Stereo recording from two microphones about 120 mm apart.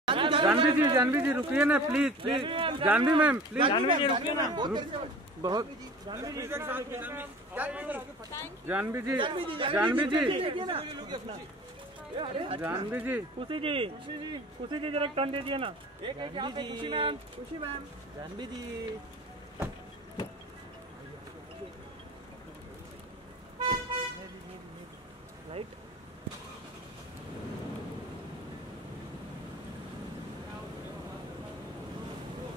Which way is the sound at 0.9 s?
20° right (ahead or behind).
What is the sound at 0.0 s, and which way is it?
Chatter, 45° right (ahead or behind).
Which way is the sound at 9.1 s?
45° right (ahead or behind).